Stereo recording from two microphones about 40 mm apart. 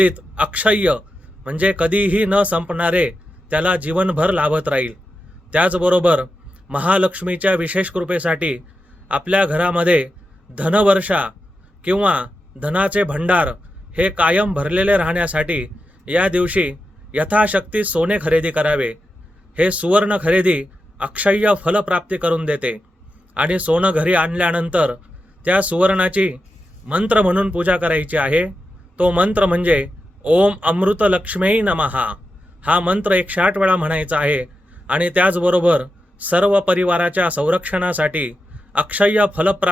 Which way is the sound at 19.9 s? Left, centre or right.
Right.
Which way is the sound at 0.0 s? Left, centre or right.
Right.